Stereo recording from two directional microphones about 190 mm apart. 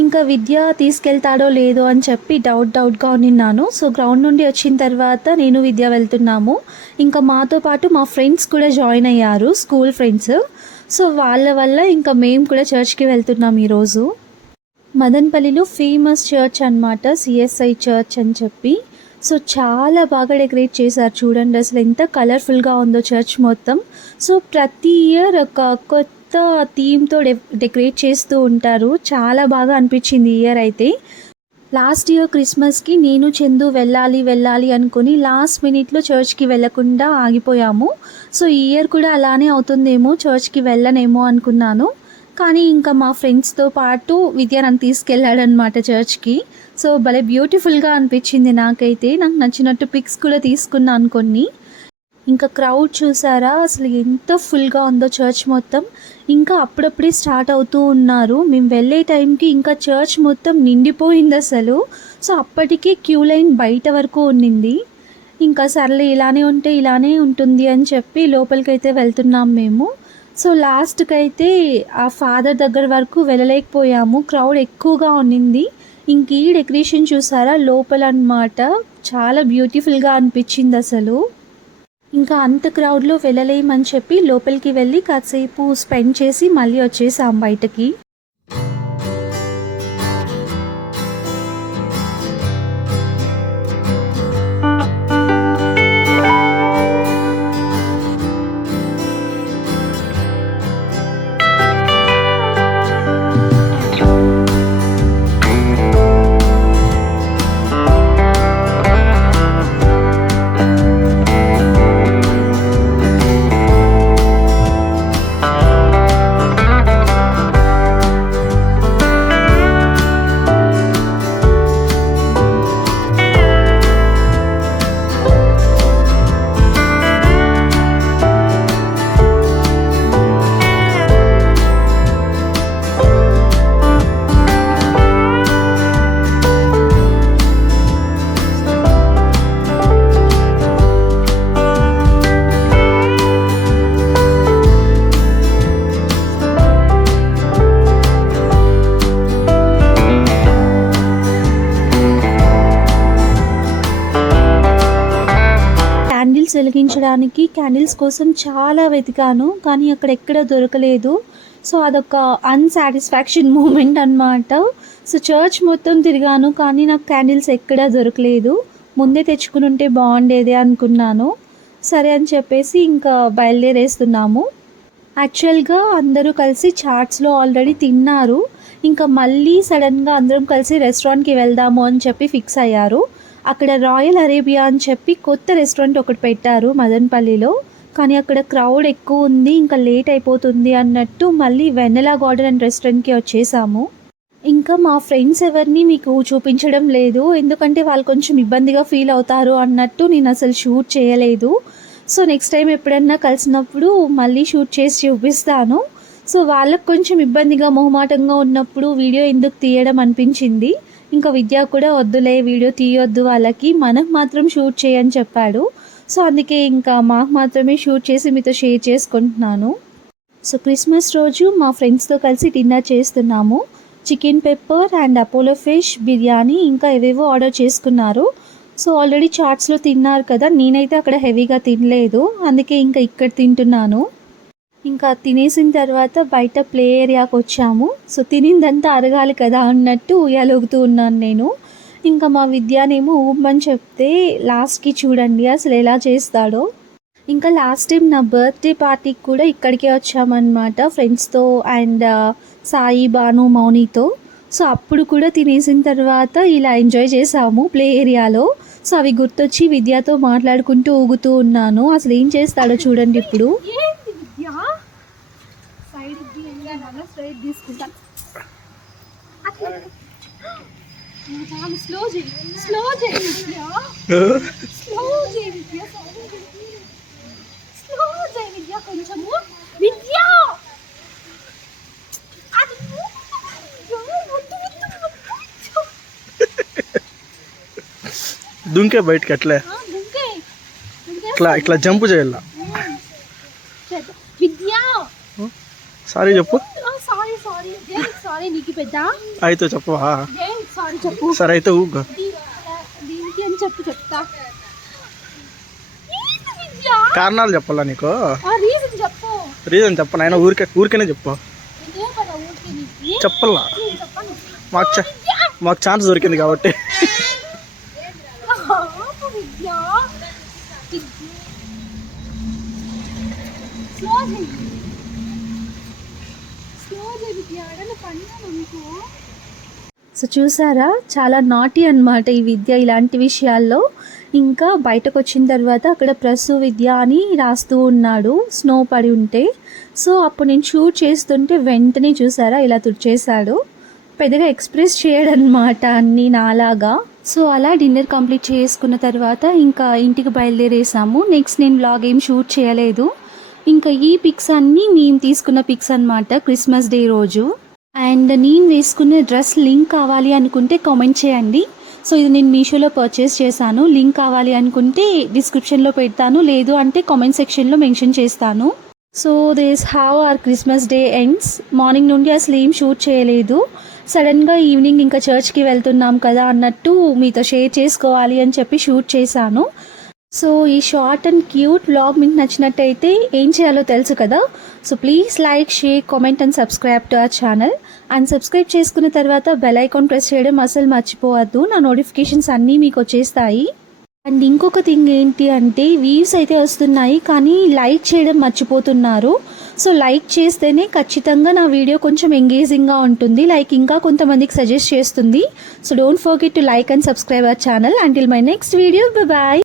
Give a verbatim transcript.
ఇంకా విద్య తీసుకెళ్తాడో లేదో అని చెప్పి డౌట్ డౌట్గా ఉన్నాను. సో గ్రౌండ్ నుండి వచ్చిన తర్వాత నేను విద్య వెళ్తున్నాము. ఇంకా మాతో పాటు మా ఫ్రెండ్స్ కూడా జాయిన్ అయ్యారు, స్కూల్ ఫ్రెండ్స్. సో వాళ్ళ వల్ల ఇంకా మేము కూడా చర్చ్కి వెళ్తున్నాం ఈరోజు. మదనపల్లిలో ఫేమస్ చర్చ్ అనమాట, సిఎస్ఐ చర్చ్ అని చెప్పి. సో చాలా బాగా డెకరేట్ చేశారు చూడండి, అసలు ఎంత కలర్ఫుల్గా ఉందో చర్చ్ మొత్తం. సో ప్రతి ఇయర్ ఒక కొత్త థీమ్తో డె డెకరేట్ చేస్తూ ఉంటారు. చాలా బాగా అనిపించింది ఈ ఇయర్ అయితే. లాస్ట్ ఇయర్ క్రిస్మస్కి నేను చందు వెళ్ళాలి వెళ్ళాలి అనుకుని లాస్ట్ మినిట్లో చర్చ్కి వెళ్ళకుండా ఆగిపోయాము. సో ఈ ఇయర్ కూడా అలానే అవుతుందేమో, చర్చ్కి వెళ్ళనేమో అనుకున్నాను. కానీ ఇంకా మా ఫ్రెండ్స్తో పాటు విద్య నన్ను తీసుకెళ్ళాడనమాట చర్చ్కి. సో భలే బ్యూటిఫుల్గా అనిపించింది నాకైతే. నాకు నచ్చినట్టు పిక్స్ కూడా తీసుకున్నాను కొన్ని. ఇంకా క్రౌడ్ చూసారా, అసలు ఎంత ఫుల్గా ఉందో చర్చ్ మొత్తం. ఇంకా అప్పుడప్పుడే స్టార్ట్ అవుతూ ఉన్నారు. మేము వెళ్ళే టైంకి ఇంకా చర్చ్ మొత్తం నిండిపోయింది అసలు. సో అప్పటికే క్యూ లైన్ బయట వరకు ఉన్నింది. ఇంకా సర్లే ఇలానే ఉంటే ఇలానే ఉంటుంది అని చెప్పి లోపలికైతే వెళ్తున్నాం మేము. సో లాస్ట్కి అయితే ఆ ఫాదర్ దగ్గర వరకు వెళ్ళలేకపోయాము, క్రౌడ్ ఎక్కువగా ఉన్నింది. ఇంక ఈ డెకరేషన్ చూసారా లోపల అన్నమాట, చాలా బ్యూటిఫుల్గా అనిపించింది అసలు. ఇంకా అంత క్రౌడ్లో వెళ్ళలేమని చెప్పి లోపలికి వెళ్ళి కాసేపు స్పెండ్ చేసి మళ్ళీ వచ్చేసాం బయటకి. వెలిగించడానికి క్యాండిల్స్ కోసం చాలా వెతికాను, కానీ అక్కడ ఎక్కడ దొరకలేదు. సో అదొక అన్సాటిస్ఫాక్షన్ మూమెంట్ అన్నమాట. సో చర్చ్ మొత్తం తిరిగాను, కానీ నాకు క్యాండిల్స్ ఎక్కడా దొరకలేదు. ముందే తెచ్చుకుని ఉంటే బాగుండేదే అనుకున్నాను. సరే అని చెప్పేసి ఇంకా బయలుదేరేస్తున్నాము. యాక్చువల్గా అందరూ కలిసి చాట్స్లో ఆల్రెడీ తిన్నారు. ఇంకా మళ్ళీ సడన్గా అందరం కలిసి రెస్టారెంట్కి వెళ్దాము అని చెప్పి ఫిక్స్ అయ్యారు. అక్కడ రాయల్ అరేబియా అని చెప్పి కొత్త రెస్టారెంట్ ఒకటి పెట్టారు మదనపల్లిలో, కానీ అక్కడ క్రౌడ్ ఎక్కువ ఉంది, ఇంకా లేట్ అయిపోతుంది అన్నట్టు మళ్ళీ వెన్నెలా గార్డెన్ అండ్ రెస్టారెంట్కి వచ్చేసాము. ఇంకా మా ఫ్రెండ్స్ ఎవరిని మీకు చూపించడం లేదు, ఎందుకంటే వాళ్ళు కొంచెం ఇబ్బందిగా ఫీల్ అవుతారు అన్నట్టు నేను అసలు షూట్ చేయలేదు. సో నెక్స్ట్ టైం ఎప్పుడన్నా కలిసినప్పుడు మళ్ళీ షూట్ చేసి చూపిస్తాను. సో వాళ్ళకు కొంచెం ఇబ్బందిగా మొహమాటంగా ఉన్నప్పుడు వీడియో ఎందుకు తీయడం అనిపించింది. ఇంకా విద్య కూడా వద్దులే వీడియో తీయొద్దు వాళ్ళకి, మనకు మాత్రం షూట్ చేయని చెప్పాడు. సో అందుకే ఇంకా మాకు మాత్రమే షూట్ చేసి మీతో షేర్ చేసుకుంటున్నాను. సో క్రిస్మస్ రోజు మా ఫ్రెండ్స్తో కలిసి డిన్నర్ చేస్తున్నాము. Chicken pepper and Apollo fish biryani ఇంకా ఏవేవో ఆర్డర్ చేసుకున్నారు. సో ఆల్రెడీ చాట్స్లో తిన్నారు కదా, నేనైతే అక్కడ హెవీగా తినలేదు, అందుకే ఇంకా ఇక్కడ తింటున్నాను. ఇంకా తినేసిన తర్వాత బయట ప్లే ఏరియాకి వచ్చాము. సో తినిందంతా అరగాలి కదా అన్నట్టు ఉయ్యాలూగుతూ ఉన్నాను నేను. ఇంకా మా విద్యానేమో ఊపమని చెప్తే లాస్ట్కి చూడండి అసలు ఎలా చేస్తాడో. ఇంకా లాస్ట్ టైం నా బర్త్డే పార్టీకి కూడా ఇక్కడికే వచ్చామన్నమాట ఫ్రెండ్స్తో అండ్ సాయి, బాను, మౌనితో. సో అప్పుడు కూడా తినేసిన తర్వాత ఇలా ఎంజాయ్ చేసాము ప్లే ఏరియాలో. సో అవి గుర్తొచ్చి విద్యతో మాట్లాడుకుంటూ ఊగుతూ ఉన్నాను. అసలు ఏం చేస్తాడో చూడండి ఇప్పుడు. స్లో చేయి స్లో చేయి స్లో చేయి విద్య స్లో చేయి విద్య కొంచెము విద్య దుంకే బయటకి అట్లే ఇట్లా ఇట్లా జంప్ చేయాల. విద్య సారీ చెప్పు. సారీ సారీ సారీ నీకు పెద్ద అయితే చెప్పవా? సారీ చెప్పు. సరే అయితే ఊగా దీనికి అని చెప్పు. చెప్తా కారణాలు చెప్పాలా నీకు? రీజన్ చెప్పు. రీజన్ చెప్పను ఆయన ఊరికే ఊరికేనే చెప్పు. చెప్పాలా? మాకు మాకు ఛాన్స్ దొరికింది కాబట్టి. సో చూసారా చాలా నాటి అన్నమాట ఈ విద్య ఇలాంటి విషయాల్లో. ఇంకా బయటకు వచ్చిన తర్వాత అక్కడ ప్రసు విద్య అని రాస్తూ ఉన్నాడు స్నో పడి ఉంటే. సో అప్పుడు నేను షూట్ చేస్తుంటే వెంటనే చూసారా ఇలా తుడిచేశాడు. పెద్దగా ఎక్స్ప్రెస్ చేయడనమాట అన్నీ నాలాగా. సో అలా డిన్నర్ కంప్లీట్ చేసుకున్న తర్వాత ఇంకా ఇంటికి బయలుదేరేసాము. నెక్స్ట్ నేను వ్లాగ్ ఏం షూట్ చేయలేదు. ఇంకా ఈ పిక్స్ అన్నీ మేము తీసుకున్న పిక్స్ అన్నమాట క్రిస్మస్ డే రోజు. అండ్ నేను వేసుకున్న డ్రెస్ లింక్ కావాలి అనుకుంటే కామెంట్ చేయండి. సో ఇది నేను మీషోలో పర్చేస్ చేశాను. లింక్ కావాలి అనుకుంటే డిస్క్రిప్షన్లో పెడతాను, లేదు అంటే కామెంట్ సెక్షన్లో మెన్షన్ చేస్తాను. So this how are Christmas day ends. Morning నుండి అసలు ఏం షూట్ చేయలేదు. సడన్గా ఈవినింగ్ ఇంకా చర్చ్కి వెళ్తున్నాం కదా అన్నట్టు మీతో షేర్ చేసుకోవాలి అని చెప్పి షూట్ చేశాను. సో ఈ షార్ట్ అండ్ క్యూట్ వ్లాగ్ మీకు నచ్చినట్టయితే ఏం చేయాలో తెలుసు కదా. So please like, share, comment and subscribe to our channel. And subscribe చేసుకున్న తర్వాత బెల్ ఐకాన్ ప్రెస్ చేయడం అసలు మర్చిపోవద్దు. నా నోటిఫికేషన్స్ అన్నీ మీకు వచ్చేస్తాయి. అండ్ ఇంకొక థింగ్ ఏంటి అంటే వ్యూస్ అయితే వస్తున్నాయి కానీ లైక్ చేయడం మర్చిపోతున్నారు. సో లైక్ చేస్తేనే ఖచ్చితంగా నా వీడియో కొంచెం ఎంగేజింగ్గా ఉంటుంది, లైక్ ఇంకా కొంతమందికి సజెస్ట్ చేస్తుంది. So don't forget to like and subscribe our channel. Until my next video, bye.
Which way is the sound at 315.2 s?
30° left (ahead or behind).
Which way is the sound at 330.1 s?
40° right (ahead or behind).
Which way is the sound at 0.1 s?
40° right (ahead or behind).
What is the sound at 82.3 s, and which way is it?
A woman's voice, 40° right (ahead or behind).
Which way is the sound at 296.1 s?
Centre (ahead or behind).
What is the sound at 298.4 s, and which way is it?
Speech, 25° left (ahead or behind).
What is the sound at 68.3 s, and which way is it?
A woman's voice, 45° right (ahead or behind).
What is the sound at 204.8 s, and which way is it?
Speech, 40° right (ahead or behind).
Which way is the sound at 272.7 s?
5° right (ahead or behind).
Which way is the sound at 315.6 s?
15° left (ahead or behind).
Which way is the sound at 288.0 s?
Centre (ahead or behind).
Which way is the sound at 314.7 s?
5° left (ahead or behind).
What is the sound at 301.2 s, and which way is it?
Speech, 5° left (ahead or behind).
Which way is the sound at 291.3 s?
5° left (ahead or behind).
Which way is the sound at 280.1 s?
25° left (ahead or behind).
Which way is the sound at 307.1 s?
5° left (ahead or behind).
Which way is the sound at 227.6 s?
35° right (ahead or behind).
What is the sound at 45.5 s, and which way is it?
A woman's voice, 45° right (ahead or behind).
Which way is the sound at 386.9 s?
45° right (ahead or behind).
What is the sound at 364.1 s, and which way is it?
A woman's voice, 40° right (ahead or behind).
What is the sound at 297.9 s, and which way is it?
Speech, 5° left (ahead or behind).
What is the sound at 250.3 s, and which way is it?
A woman's voice, 40° right (ahead or behind).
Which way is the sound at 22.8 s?
40° right (ahead or behind).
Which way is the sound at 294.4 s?
35° left (ahead or behind).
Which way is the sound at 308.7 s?
25° left (ahead or behind).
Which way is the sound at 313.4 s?
5° right (ahead or behind).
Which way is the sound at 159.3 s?
35° right (ahead or behind).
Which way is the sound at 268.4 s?
10° left (ahead or behind).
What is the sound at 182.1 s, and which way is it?
A woman's voice, 40° right (ahead or behind).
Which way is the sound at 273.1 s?
5° left (ahead or behind).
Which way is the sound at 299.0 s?
5° left (ahead or behind).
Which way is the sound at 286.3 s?
5° left (ahead or behind).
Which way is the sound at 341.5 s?
35° right (ahead or behind).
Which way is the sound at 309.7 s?
Centre (ahead or behind).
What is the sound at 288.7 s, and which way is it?
Speech, 5° left (ahead or behind).